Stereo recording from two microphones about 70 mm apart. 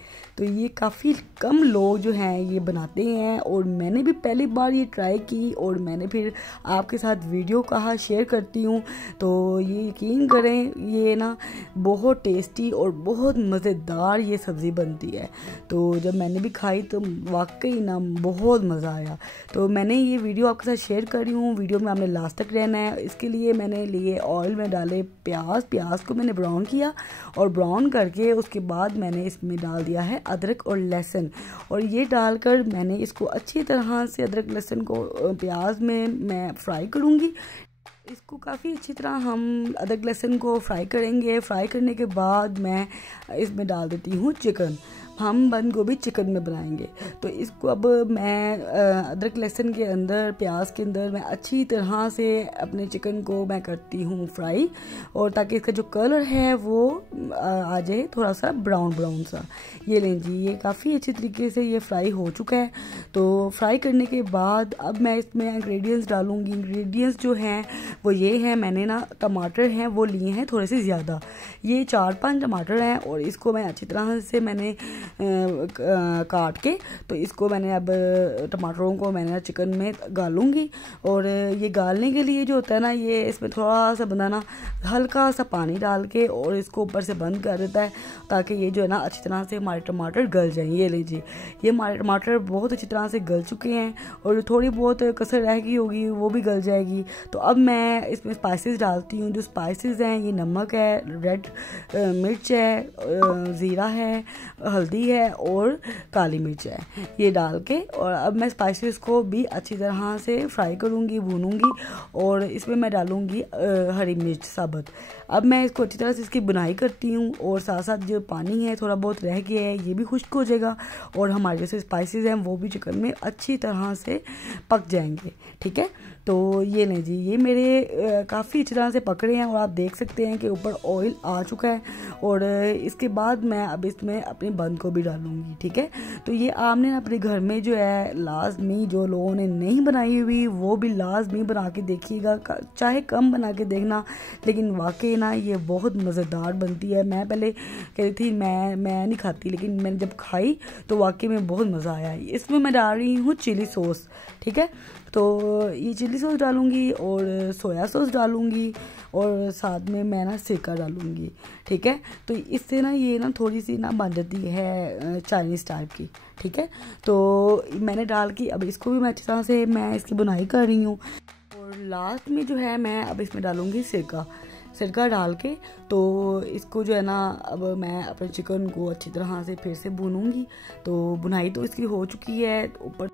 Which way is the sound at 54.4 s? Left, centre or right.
Left.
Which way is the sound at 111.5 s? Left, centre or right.
Left.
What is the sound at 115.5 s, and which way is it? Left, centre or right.
Speech, left.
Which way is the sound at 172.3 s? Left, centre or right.
Left.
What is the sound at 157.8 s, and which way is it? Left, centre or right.
Speech, left.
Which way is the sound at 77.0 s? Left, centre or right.
Left.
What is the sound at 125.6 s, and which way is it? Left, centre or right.
A woman's voice, left.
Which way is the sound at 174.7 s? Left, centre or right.
Left.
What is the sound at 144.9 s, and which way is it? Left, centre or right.
Speech, left.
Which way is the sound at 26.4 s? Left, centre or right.
Left.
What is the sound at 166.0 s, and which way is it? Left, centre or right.
Speech, left.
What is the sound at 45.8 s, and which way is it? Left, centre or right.
Speech, left.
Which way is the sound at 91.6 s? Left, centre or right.
Left.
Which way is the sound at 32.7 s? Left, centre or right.
Left.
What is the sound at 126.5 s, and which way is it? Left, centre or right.
Speech, left.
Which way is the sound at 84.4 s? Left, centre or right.
Left.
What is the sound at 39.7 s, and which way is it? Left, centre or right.
Speech, left.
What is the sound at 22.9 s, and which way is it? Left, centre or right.
Speech, left.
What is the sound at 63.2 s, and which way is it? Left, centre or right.
Speech, left.